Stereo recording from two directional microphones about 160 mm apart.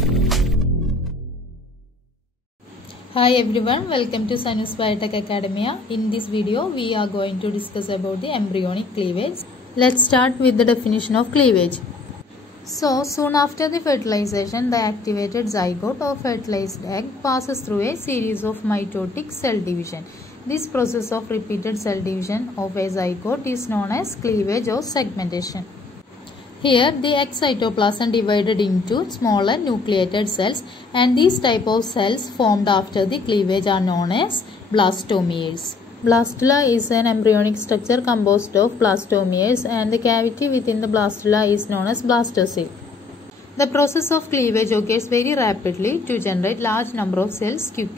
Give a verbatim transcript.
Hi everyone, welcome to Sanus Biotech Academia. In this video, we are going to discuss about the embryonic cleavage. Let's start with the definition of cleavage. So, soon after the fertilization, the activated zygote or fertilized egg passes through a series of mitotic cell division. This process of repeated cell division of a zygote is known as cleavage or segmentation. Here, the egg cytoplasm divided into smaller nucleated cells, and these type of cells formed after the cleavage are known as blastomeres. Blastula is an embryonic structure composed of blastomeres, and the cavity within the blastula is known as blastocyst. The process of cleavage occurs very rapidly to generate large number of cells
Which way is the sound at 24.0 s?
20° left (ahead or behind).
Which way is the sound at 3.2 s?
35° left (ahead or behind).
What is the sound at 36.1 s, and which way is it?
A woman's voice, 20° left (ahead or behind).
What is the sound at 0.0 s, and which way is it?
Music, centre (ahead or behind).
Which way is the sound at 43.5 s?
15° left (ahead or behind).